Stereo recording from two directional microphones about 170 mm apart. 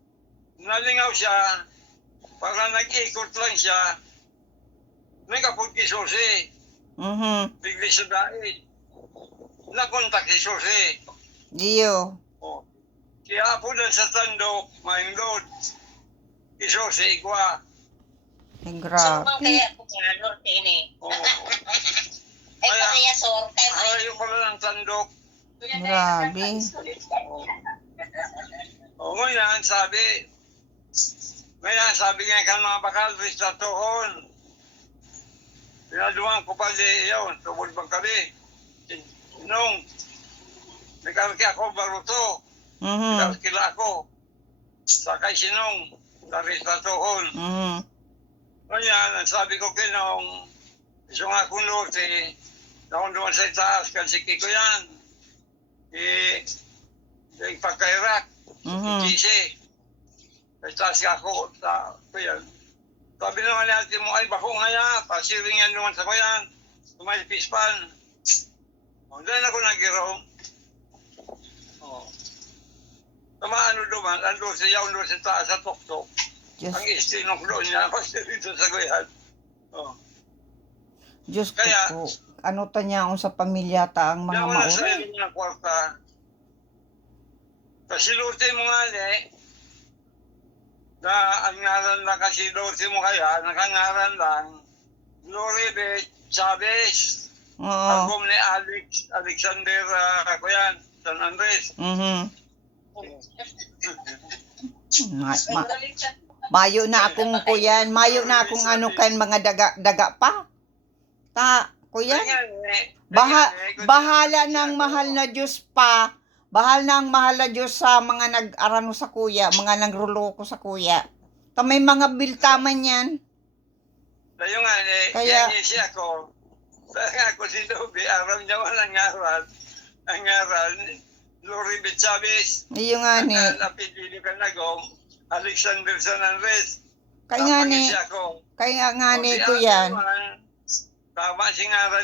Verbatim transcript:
nalingaw siya, parang nag-ikot lang siya, nagkapot kay Susi. Mm-hmm. Bigli sa dahil. Nakontak si Susi. Iyo. Oh. Kaya po doon sa tandok, main load. Kay Susi, ikwa. Grabe. So, kaya po nga, Norte, ini. Oo. Ay, kaya sorte. Ayaw ko lang ng tandok. Grabe. Oo, ngayon, sabi, ngayon, sabi nga kan mga bakal, Rista Tohon. Pinaduang ko pala yun, tubod bang kami. Nung, nagkarki ako baruto. Mm-hmm. Nagkarkila ako. Sakay sinong, Rista Tohon. Mm-hmm. Ngayon, sabi ko kinong, gusto nga kong Norte, naon doon sa itaas, kalsiki ko yan. Eh, yung pagkairak, mm-hmm. Kisi. Sa itaas ako, sa, yan. Sabi naman natin mo, ay bako nga yan, pasiring yan naman sa ko yan, tumaypispan. O, dahil ako nag-irong. O. Tamaano doon, ando siya doon sa taas sa tuktok. Just... ang istinok doon niya, kasi dito sa guyan. O. Diyos ko kaya, po, ano ta niya kung sa pamilya ta ang mga mauri? Kaya wala sa ilang na kwarta. Kasi Lote mo nga ni, na ang ngaran lang kasi Lote mo kaya, nakangaran lang, Glory Beth Chavez, album ni Alex, Alexander, uh, kuyan, San Andres. Mm-hmm. ma ma mayo na akong kuyan, mayo na akong ano kan mga daga, daga pa. Ta, kuya, baha, bahala ng mahal na Diyos pa, bahal ng mahal na Diyos sa mga nag-arano sa kuya, mga nagruloko sa kuya. Ta may mga biltaman yan. Tayo nga, eh, kaya siya ko, kaya ako si Dobe, aram niya walang ngaral, ang ngaral, Glory Beth Chavez. Iyo nga ni. Napili ka na gong, Alexander San Andres. Kaya nga ni, kaya nga ni, kuyan. Tama si ngaral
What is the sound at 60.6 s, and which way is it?
A man's voice, 20° left (ahead or behind).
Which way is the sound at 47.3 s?
10° left (ahead or behind).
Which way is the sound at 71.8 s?
25° left (ahead or behind).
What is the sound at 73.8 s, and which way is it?
A man's voice, 20° left (ahead or behind).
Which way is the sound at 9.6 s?
20° left (ahead or behind).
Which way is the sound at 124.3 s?
20° left (ahead or behind).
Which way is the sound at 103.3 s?
25° left (ahead or behind).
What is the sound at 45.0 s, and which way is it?
A man's voice, 20° left (ahead or behind).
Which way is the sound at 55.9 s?
20° left (ahead or behind).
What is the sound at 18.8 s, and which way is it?
A man's voice, 10° left (ahead or behind).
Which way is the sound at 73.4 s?
20° left (ahead or behind).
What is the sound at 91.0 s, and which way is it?
A man's voice, 20° left (ahead or behind).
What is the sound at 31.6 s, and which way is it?
A man's voice, 20° left (ahead or behind).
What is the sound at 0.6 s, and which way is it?
Speech, 20° left (ahead or behind).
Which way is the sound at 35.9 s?
20° left (ahead or behind).